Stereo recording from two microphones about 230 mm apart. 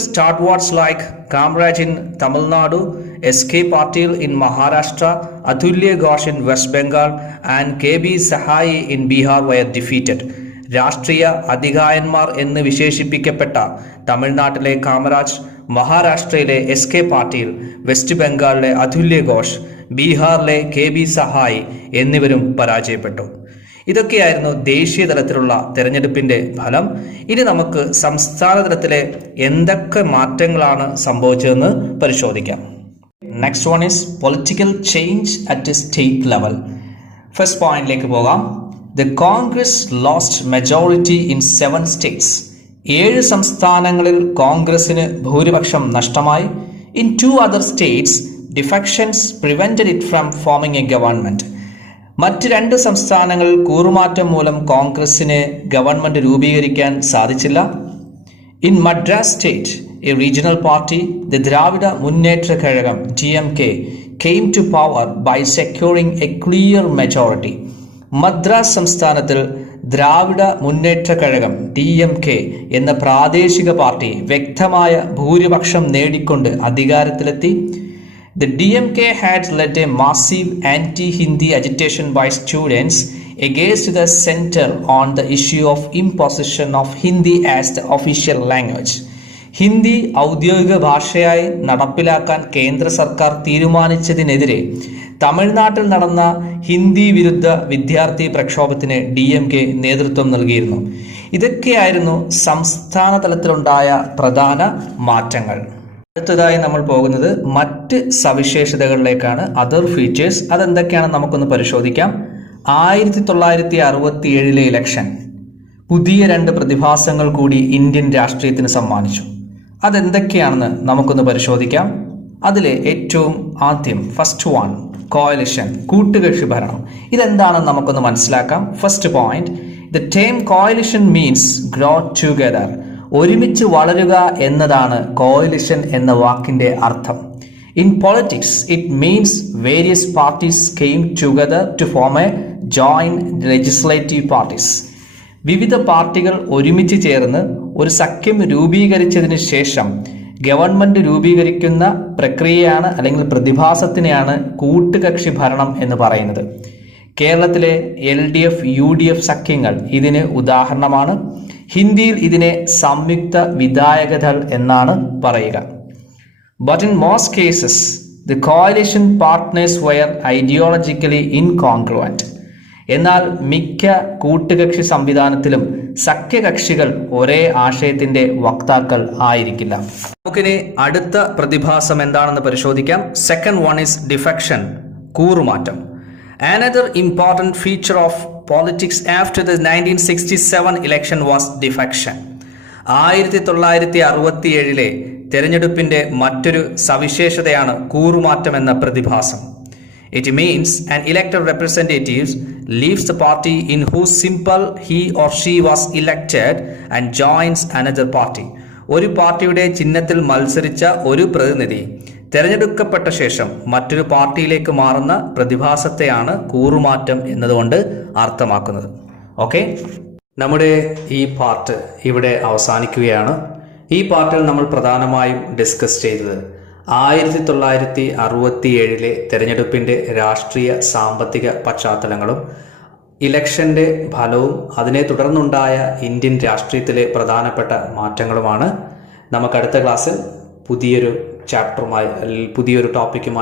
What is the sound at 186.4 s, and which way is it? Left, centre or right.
A man's voice, left.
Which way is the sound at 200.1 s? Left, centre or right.
Left.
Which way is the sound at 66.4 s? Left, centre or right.
Left.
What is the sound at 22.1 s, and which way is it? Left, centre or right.
A man's voice, left.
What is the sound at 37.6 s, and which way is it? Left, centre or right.
A man's voice, left.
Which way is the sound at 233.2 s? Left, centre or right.
Left.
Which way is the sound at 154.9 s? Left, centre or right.
Left.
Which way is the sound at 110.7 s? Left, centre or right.
Left.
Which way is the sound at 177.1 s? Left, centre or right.
Left.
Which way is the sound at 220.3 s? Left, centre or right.
Left.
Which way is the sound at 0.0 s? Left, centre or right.
Left.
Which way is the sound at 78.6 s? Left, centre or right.
Left.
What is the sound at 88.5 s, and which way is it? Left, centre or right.
Mantra, left.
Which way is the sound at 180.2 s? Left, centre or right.
Left.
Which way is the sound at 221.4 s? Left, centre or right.
Left.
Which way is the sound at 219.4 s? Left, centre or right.
Left.